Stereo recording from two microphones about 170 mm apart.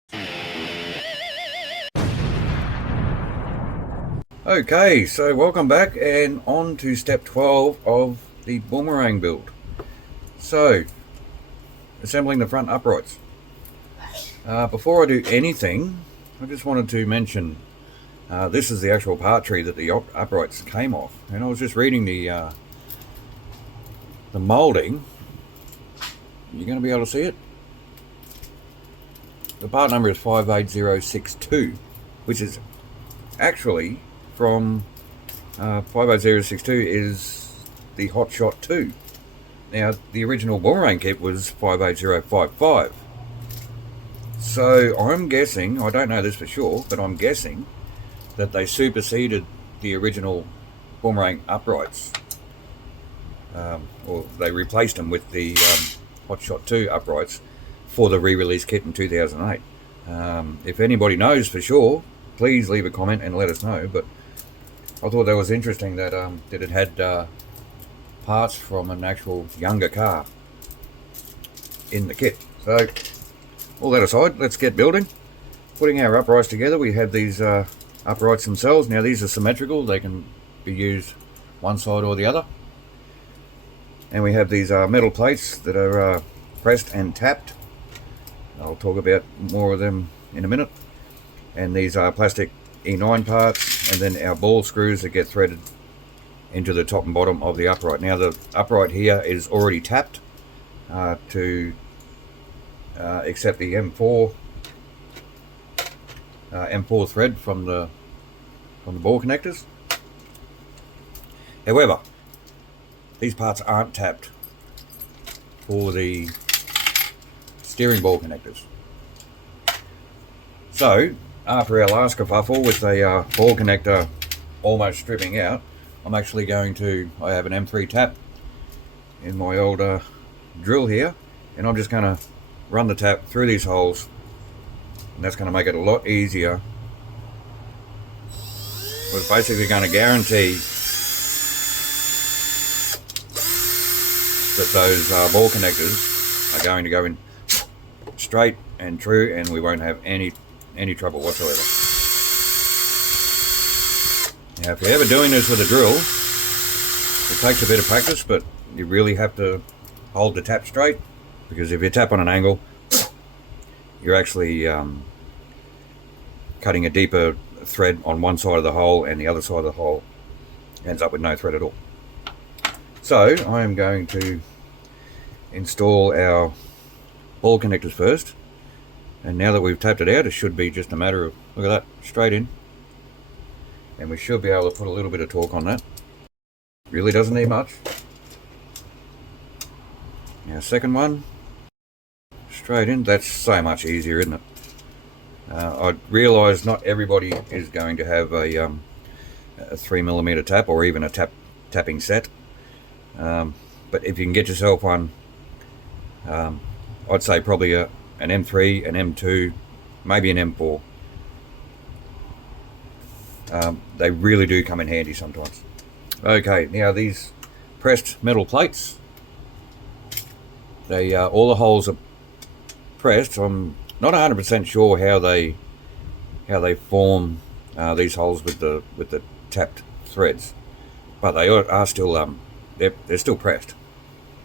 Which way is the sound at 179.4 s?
55° right (ahead or behind).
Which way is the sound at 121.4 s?
65° right (ahead or behind).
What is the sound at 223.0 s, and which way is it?
Speech, 45° right (ahead or behind).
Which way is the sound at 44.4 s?
65° right (ahead or behind).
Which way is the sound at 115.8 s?
50° right (ahead or behind).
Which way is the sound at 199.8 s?
55° right (ahead or behind).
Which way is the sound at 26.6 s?
40° right (ahead or behind).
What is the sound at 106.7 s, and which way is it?
Speech, 55° right (ahead or behind).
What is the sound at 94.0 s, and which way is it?
Coin, 60° right (ahead or behind).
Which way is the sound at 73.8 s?
65° right (ahead or behind).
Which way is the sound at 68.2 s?
45° right (ahead or behind).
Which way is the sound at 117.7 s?
35° right (ahead or behind).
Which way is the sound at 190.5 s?
55° right (ahead or behind).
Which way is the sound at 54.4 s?
50° right (ahead or behind).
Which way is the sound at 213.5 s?
55° right (ahead or behind).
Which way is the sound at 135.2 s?
65° right (ahead or behind).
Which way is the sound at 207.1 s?
50° right (ahead or behind).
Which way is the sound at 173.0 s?
75° right (ahead or behind).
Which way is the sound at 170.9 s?
60° right (ahead or behind).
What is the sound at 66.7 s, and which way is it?
Speech, 50° right (ahead or behind).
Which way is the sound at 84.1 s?
60° right (ahead or behind).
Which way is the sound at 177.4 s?
55° right (ahead or behind).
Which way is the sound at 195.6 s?
55° right (ahead or behind).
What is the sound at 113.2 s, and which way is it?
Speech, 45° right (ahead or behind).